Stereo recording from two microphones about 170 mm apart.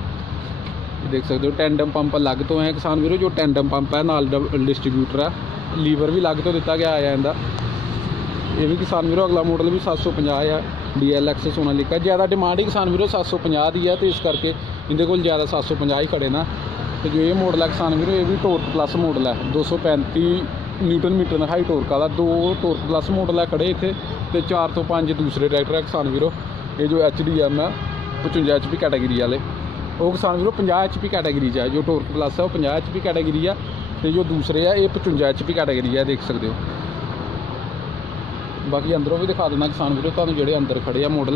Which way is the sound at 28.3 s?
Centre (ahead or behind).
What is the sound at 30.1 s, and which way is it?
Speech, 15° right (ahead or behind).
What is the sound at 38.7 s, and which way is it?
Speech, 15° right (ahead or behind).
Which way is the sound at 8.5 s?
10° right (ahead or behind).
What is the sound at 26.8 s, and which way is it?
Speech, 15° right (ahead or behind).